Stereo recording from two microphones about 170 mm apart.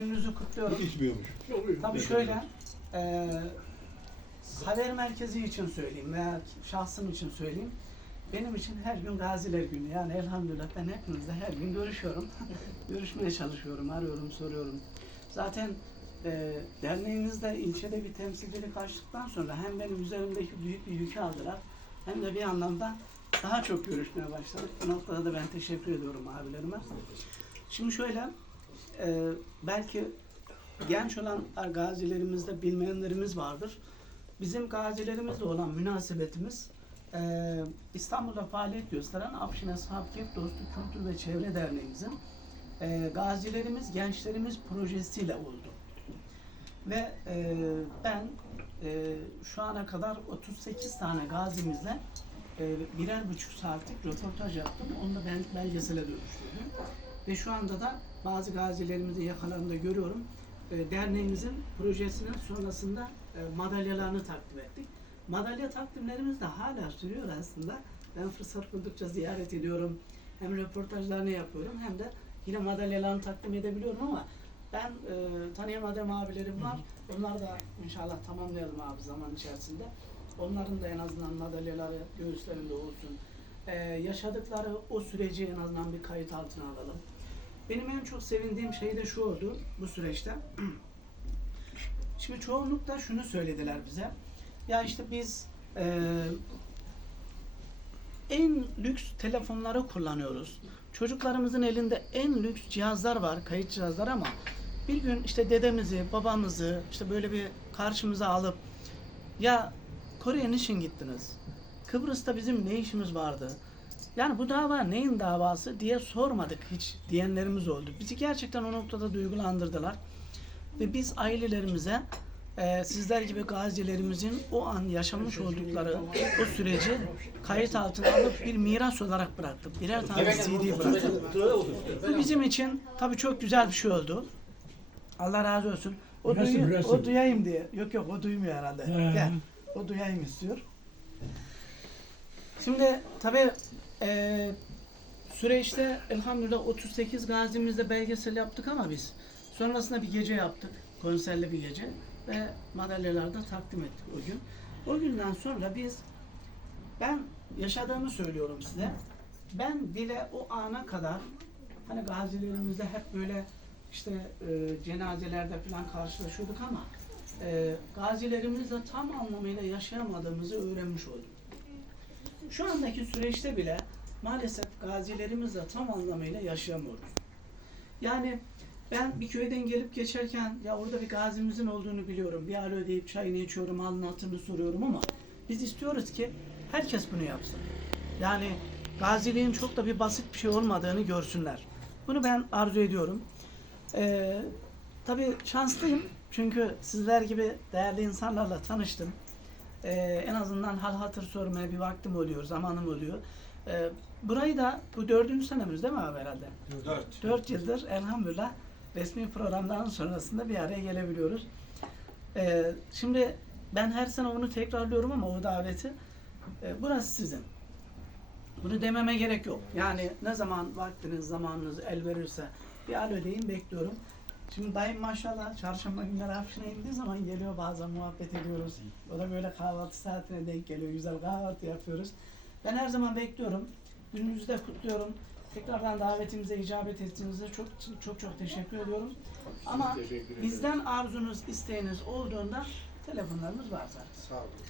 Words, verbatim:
Gününüzü kutluyorum. Geçmiyormuş. Tabii şöyle, e, haber merkezi için söyleyeyim veya şahsım için söyleyeyim. Benim için her gün Gaziler Günü. Yani elhamdülillah ben hepinizle her gün görüşüyorum. Görüşmeye çalışıyorum, arıyorum, soruyorum. Zaten e, derneğinizde ilçede bir temsilcilik açtıktan sonra hem benim üzerimdeki büyük bir yükü aldılar, hem de bir anlamda daha çok görüşmeye başladık. Bu noktada da ben teşekkür ediyorum abilerime. Şimdi şöyle, e, belki genç olan gazilerimizde bilmeyenlerimiz vardır. Bizim gazilerimizle olan münasebetimiz, e, İstanbul'da faaliyet gösteren Afşin Ashab-ı Kehf Dostu Kültür ve Çevre Derneğimizin e, gazilerimiz, gençlerimiz projesiyle oldu. Ve e, ben e, şu ana kadar otuz sekiz tane gazimizle e, birer buçuk saatlik röportaj yaptım. Onu da ben belgesele dönüştürdüm. Ve şu anda da bazı gazilerimizi yakalarında görüyorum. E, derneğimizin projesinin sonrasında e, madalyalarını takdim ettik. Madalya takdimlerimiz de hala sürüyor aslında. Ben fırsat buldukça ziyaret ediyorum. Hem röportajlarını yapıyorum hem de yine madalyalarını takdim edebiliyorum ama ben e, tanıyamadığım abilerim var. Onları da inşallah tamamlayalım abi zaman içerisinde. Onların da en azından madalyaları göğüslerinde olsun. Ee, yaşadıkları o süreci en azından bir kayıt altına alalım. Benim en çok sevindiğim şey de şu oldu bu süreçte. Şimdi çoğunlukla şunu söylediler bize. Ya işte biz e, en lüks telefonları kullanıyoruz. Çocuklarımızın elinde en lüks cihazlar var, kayıt cihazları ama bir gün işte dedemizi, babamızı işte böyle bir karşımıza alıp ya Kore'ye niçin gittiniz? Kıbrıs'ta bizim ne işimiz vardı? Yani bu dava neyin davası diye sormadık hiç diyenlerimiz oldu. Bizi gerçekten o noktada duygulandırdılar. Ve biz ailelerimize e, sizler gibi gazilerimizin o an yaşamış oldukları o süreci kayıt altına alıp bir miras olarak bıraktık. Birer tane C D bıraktık. Bu bizim için tabii çok güzel bir şey oldu. Allah razı olsun. O, duyu, o duyayım diye. Yok yok o duymuyor herhalde. Gel. O duyayım istiyor. Şimdi tabii e, süreçte elhamdülillah otuz sekiz gazimizle belgesel yaptık ama biz sonrasında bir gece yaptık. Konserli bir gece ve madalyaları da takdim ettik o gün. O günden sonra biz, ben yaşadığımı söylüyorum size. Ben bile o ana kadar hani gazilerimizde hep böyle işte e, cenazelerde falan karşılaşıyorduk ama e, gazilerimizle tam anlamıyla yaşayamadığımızı öğrenmiş oldum. Şu andaki süreçte bile maalesef gazilerimizle tam anlamıyla yaşayamıyoruz. Yani ben bir köyden gelip geçerken ya orada bir gazimizin olduğunu biliyorum. Bir alo deyip çayını içiyorum, halini hatırını soruyorum ama biz istiyoruz ki herkes bunu yapsın. Yani gaziliğin çok da bir basit bir şey olmadığını görsünler. Bunu ben arzu ediyorum. Ee, tabii şanslıyım çünkü sizler gibi değerli insanlarla tanıştım. Ee, en azından hal hatır sormaya bir vaktim oluyor, zamanım oluyor. Ee, burayı da bu dördüncü senemiz değil mi abi herhalde? Dört. Dört yıldır elhamdülillah resmi programların sonrasında bir araya gelebiliyoruz. Ee, şimdi ben her sene onu tekrarlıyorum ama o daveti e, burası sizin. Bunu dememe gerek yok. Yani ne zaman vaktiniz, zamanınız el verirse bir alo deyin, bekliyorum. Şimdi dayım maşallah çarşamba günleri Afşin'e indiği zaman geliyor, bazen muhabbet ediyoruz. O da böyle kahvaltı saatine denk geliyor, güzel kahvaltı yapıyoruz. Ben her zaman bekliyorum. Gününüzü de kutluyorum. Tekrardan davetimize icabet ettiğinizde çok çok çok teşekkür ediyorum. Ama bizden arzunuz, isteğiniz olduğunda telefonlarımız var zaten. Sağ olun.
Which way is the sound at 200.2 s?
5° left (ahead or behind).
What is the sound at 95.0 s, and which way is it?
Speech, 20° right (ahead or behind).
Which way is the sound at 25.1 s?
15° left (ahead or behind).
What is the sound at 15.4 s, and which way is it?
Speech, 10° left (ahead or behind).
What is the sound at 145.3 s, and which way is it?
Speech, 45° left (ahead or behind).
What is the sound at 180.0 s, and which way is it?
Speech, 65° right (ahead or behind).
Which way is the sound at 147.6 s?
90° left.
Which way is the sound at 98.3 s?
5° left (ahead or behind).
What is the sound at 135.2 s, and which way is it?
Speech, 15° left (ahead or behind).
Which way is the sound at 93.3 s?
55° right (ahead or behind).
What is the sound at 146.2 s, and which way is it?
Speech, 60° left (ahead or behind).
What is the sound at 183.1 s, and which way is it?
Speech, 55° right (ahead or behind).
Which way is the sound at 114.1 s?
10° left (ahead or behind).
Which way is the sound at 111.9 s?
Centre (ahead or behind).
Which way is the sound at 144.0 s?
20° left (ahead or behind).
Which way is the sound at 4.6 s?
20° right (ahead or behind).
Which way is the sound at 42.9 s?
20° right (ahead or behind).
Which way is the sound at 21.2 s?
10° left (ahead or behind).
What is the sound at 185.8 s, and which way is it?
A man's voice, 20° right (ahead or behind).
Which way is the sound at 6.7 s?
20° right (ahead or behind).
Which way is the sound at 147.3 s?
75° left (ahead or behind).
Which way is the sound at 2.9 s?
25° right (ahead or behind).